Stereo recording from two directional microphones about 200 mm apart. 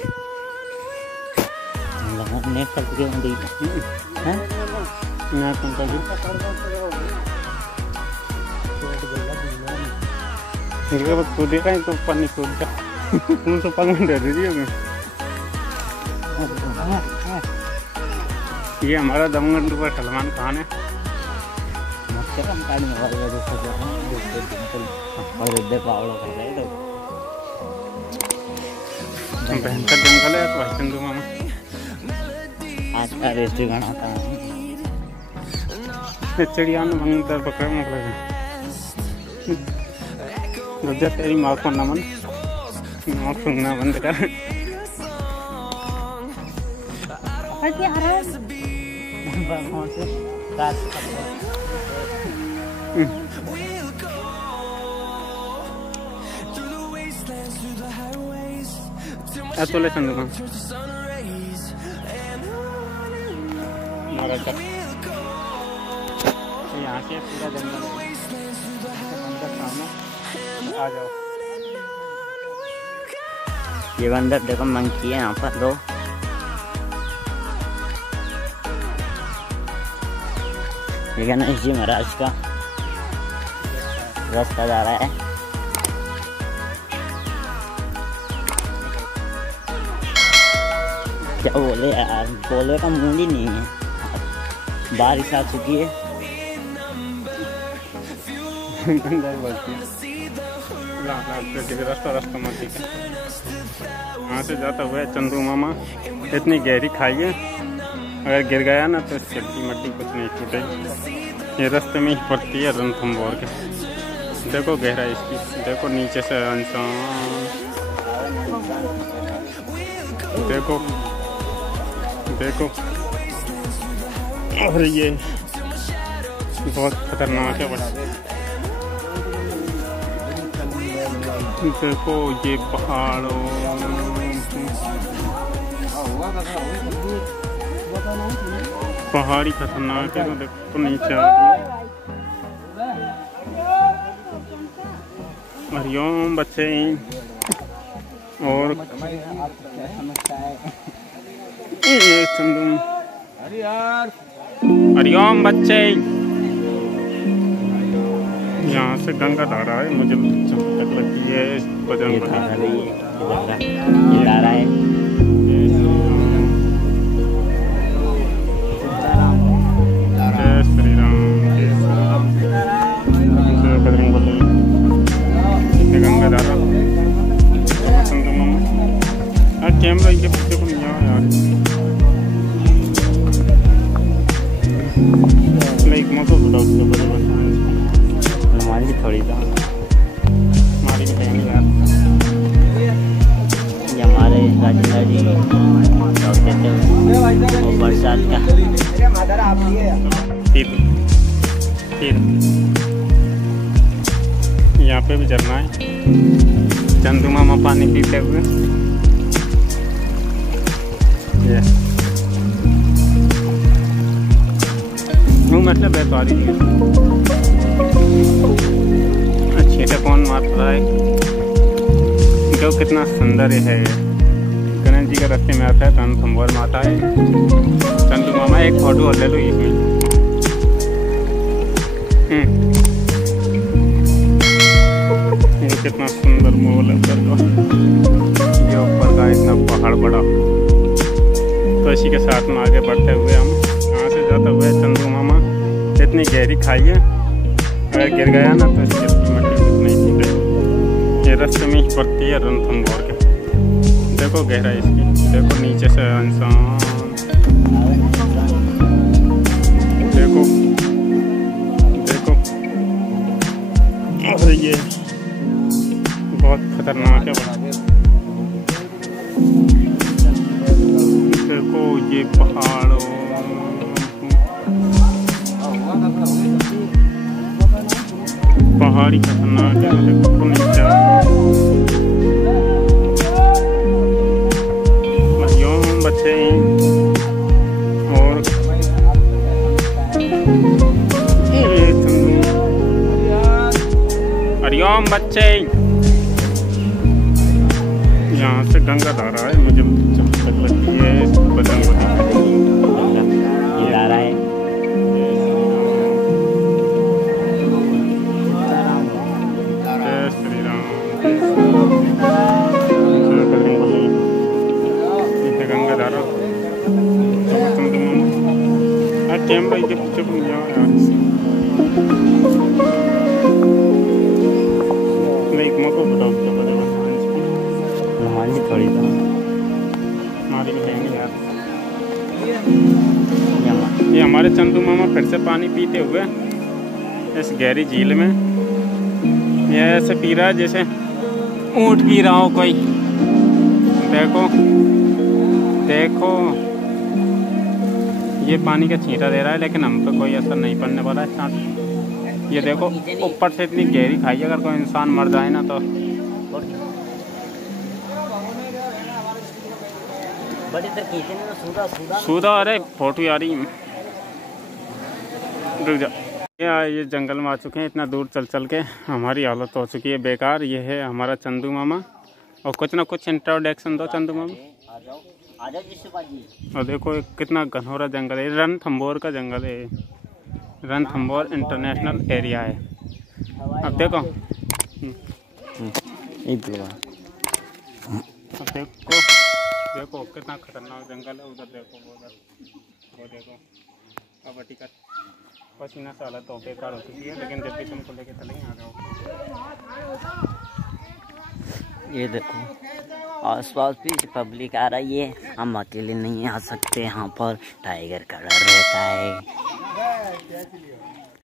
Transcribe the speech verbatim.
Lang next time kayo ang dito. Ha? Natang kayo. Hindi ka magpudi ka ito panikod ka. Kung sa pangandar yun. ये हमारा दमगढ़ पर सलमान खान है। मच्छरम काली में वाले जो सजा है दूसरे टेंपल और इधर पावड़ों का है तो भयंकर जंगल है क्वेश्चन दूँ मामा आज का रेस्टोरेंट होता है चिड़िया ने भंगर पकड़ मुकले रजा तेरी माँ को नमन माँ सुनना बंद कर क्या हरास बाहों से काट अतुले संदमा मारा का यहाँ से पूरा जंगल अंदर सामने आ जाओ ये अंदर देखो मंकी है यहाँ पर दो ये गणेश जी महाराज का रास्ता जा रहा है। क्या बोले यार, बोले का मूड ही नहीं है। बारिश आ चुकी है। रास्ता रास्ता मत ठीक है। वहाँ से जाता हुआ चंदू मामा इतनी गहरी खाई है, अगर गिर गया ना तो चट्टी मट्टी कुछ नहीं छूटेगी। ये रास्ते में ही पड़ती है रणथंभौर के। देखो गहरा इसकी, देखो नीचे से इंसान, देखो देखो। और ये बहुत खतरनाक है बड़ा। देखो ये पहाड़ों पहाड़ी खतरनाक है। तो देखो नीचे हरिओम बच्चे और ये चंदू हरिओम बच्चे। यहाँ से गंगा धारा है, मुझे चमक लगती है बजरंग बली धारा है। कैमरा इनके पीछे को नहीं आया यार। लाइक मौका उठा उसके बड़े बस हमारी भी थोड़ी था, हमारी भी नहीं यार। ये हमारे राजेंद्र जी कहते थे वो बरसात का फिर फिर यहाँ पे भी झरना है। चंदू मामा पानी पीते हुए ये मतलब व्यापारी अच्छे से कौन मार रहा है जो कितना सुंदर है। गणेश जी का रास्ते में आता है तन संभर में आता है। चंदू मामा एक फोटो और ले लो इसमें। ये कितना सुंदर मोल है ऊपर का, ये ऊपर का इतना पहाड़ बड़ा। तो इसी के साथ में आगे बढ़ते हुए हम यहाँ से जाते हुए चंदू मामा इतनी गहरी खाई है, अगर गिर गया ना तो इसकी मट्टी नहीं ठीक है। ये रास्ते में ही पड़ती है रणथंभौर के। देखो गहराई इसकी, देखो नीचे से इंसान, देखो देखो। और ये बहुत खतरनाक है। देखो ये पहाड़ों, पहाड़ी खतरनाक है। देखो नीचे भाइयों बच्चे और हरिओम बच्चे। यहाँ से गंगा धारा है, मुझे जब लगती है बदन ये आ रहा है। श्री राम गंगा धारा कैमरा के पीछे बन गया नहीं मको बताओ तो बड़े हमारी थोड़ी तो हमारी भी लेंगे यार। ये हमारे चंदू मामा फिर से पानी पीते हुए इस गहरी झील में, ये ऐसे पी रहा है जैसे ऊँट पी रहा हो कोई। देखो देखो ये पानी का छींटा दे रहा है, लेकिन हम पे कोई असर नहीं पड़ने वाला है साथ। ये देखो ऊपर से इतनी गहरी खाई, अगर कोई इंसान मर जाए ना तो सूदा। अरे फोटो आ रही, रुक जा। ये ये जंगल में आ चुके हैं, इतना दूर चल चल के हमारी हालत हो चुकी है बेकार। ये है हमारा चंदू मामा, और कुछ ना कुछ इंट्रोडक्शन दो चंदू मामा। और देखो कितना घनौरा जंगल है, रणथंभौर का जंगल है, रणथंभौर इंटरनेशनल एरिया है। अब देखो अब देखो देखो कितना खतरनाक जंगल है। उधर देखो उधर वो देखो कबड्डी का पसीना से हालत तो बेकार हो चुकी है, लेकिन जब भी तुमको लेके चलेंगे आ जाओ। ये देखो आसपास भी पब्लिक आ रही है, हम अकेले नहीं आ सकते। यहाँ पर टाइगर का डर रहता है।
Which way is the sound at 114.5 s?
Centre (ahead or behind).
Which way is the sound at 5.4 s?
15° right (ahead or behind).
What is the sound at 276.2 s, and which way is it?
Music, centre (ahead or behind).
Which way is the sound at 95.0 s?
35° left (ahead or behind).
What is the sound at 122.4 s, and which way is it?
Speech, centre (ahead or behind).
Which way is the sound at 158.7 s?
5° left (ahead or behind).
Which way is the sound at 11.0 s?
5° right (ahead or behind).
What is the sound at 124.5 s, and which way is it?
Speech, 40° left (ahead or behind).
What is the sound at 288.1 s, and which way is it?
Music, 15° left (ahead or behind).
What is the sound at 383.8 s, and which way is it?
Speech, 10° left (ahead or behind).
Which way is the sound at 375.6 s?
5° right (ahead or behind).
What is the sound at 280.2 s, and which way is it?
Music, centre (ahead or behind).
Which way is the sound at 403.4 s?
5° left (ahead or behind).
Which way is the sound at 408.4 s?
Centre (ahead or behind).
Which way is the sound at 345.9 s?
5° left (ahead or behind).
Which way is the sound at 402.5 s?
50° left (ahead or behind).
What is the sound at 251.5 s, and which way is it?
Speech, centre (ahead or behind).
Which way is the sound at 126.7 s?
15° left (ahead or behind).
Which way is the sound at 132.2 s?
5° left (ahead or behind).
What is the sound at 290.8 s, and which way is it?
Music, centre (ahead or behind).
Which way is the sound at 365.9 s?
Centre (ahead or behind).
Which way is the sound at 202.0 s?
Centre (ahead or behind).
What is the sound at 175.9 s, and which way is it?
Music, 5° left (ahead or behind).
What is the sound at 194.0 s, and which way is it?
Music, centre (ahead or behind).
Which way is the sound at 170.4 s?
5° left (ahead or behind).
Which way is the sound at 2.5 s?
40° left (ahead or behind).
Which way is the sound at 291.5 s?
20° left (ahead or behind).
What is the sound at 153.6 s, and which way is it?
Speech, 40° right (ahead or behind).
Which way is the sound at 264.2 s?
40° left (ahead or behind).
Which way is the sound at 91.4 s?
30° left (ahead or behind).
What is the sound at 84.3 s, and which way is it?
Speech, 15° left (ahead or behind).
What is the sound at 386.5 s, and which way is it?
Speech, 15° left (ahead or behind).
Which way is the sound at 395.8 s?
5° left (ahead or behind).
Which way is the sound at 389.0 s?
Centre (ahead or behind).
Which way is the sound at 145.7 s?
Centre (ahead or behind).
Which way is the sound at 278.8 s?
Centre (ahead or behind).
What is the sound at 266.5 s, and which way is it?
Speech, 15° left (ahead or behind).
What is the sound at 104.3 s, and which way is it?
Speech, 5° left (ahead or behind).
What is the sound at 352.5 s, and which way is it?
Speech, centre (ahead or behind).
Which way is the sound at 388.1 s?
15° right (ahead or behind).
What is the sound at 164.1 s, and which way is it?
Speech, 35° left (ahead or behind).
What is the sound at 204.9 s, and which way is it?
Speech, centre (ahead or behind).